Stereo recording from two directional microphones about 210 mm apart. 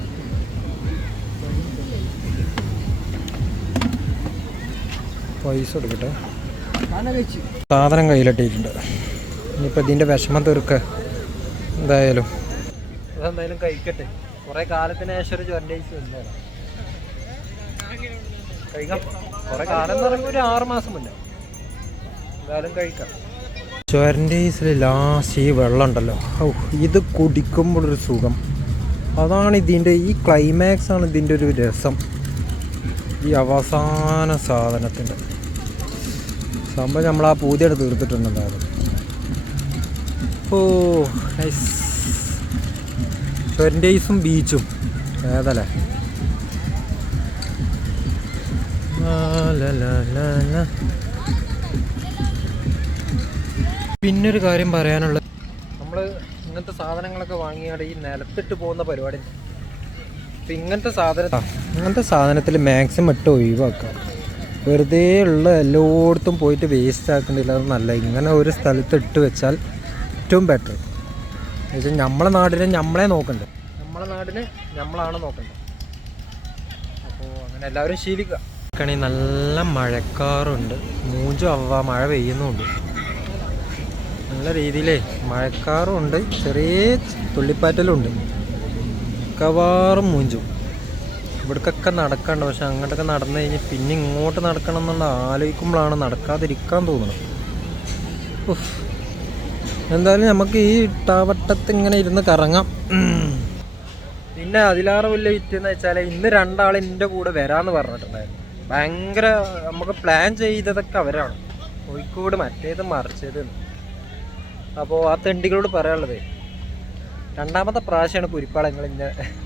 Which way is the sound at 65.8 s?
5° left (ahead or behind).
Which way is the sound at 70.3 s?
15° right (ahead or behind).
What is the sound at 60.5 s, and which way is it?
Speech, 5° right (ahead or behind).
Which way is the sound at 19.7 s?
10° right (ahead or behind).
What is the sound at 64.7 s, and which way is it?
Speech, 10° right (ahead or behind).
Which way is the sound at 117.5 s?
5° right (ahead or behind).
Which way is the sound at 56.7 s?
5° left (ahead or behind).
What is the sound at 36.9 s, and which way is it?
Speech, centre (ahead or behind).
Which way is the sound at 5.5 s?
Centre (ahead or behind).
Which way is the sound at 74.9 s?
5° left (ahead or behind).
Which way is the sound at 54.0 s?
5° right (ahead or behind).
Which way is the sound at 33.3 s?
10° left (ahead or behind).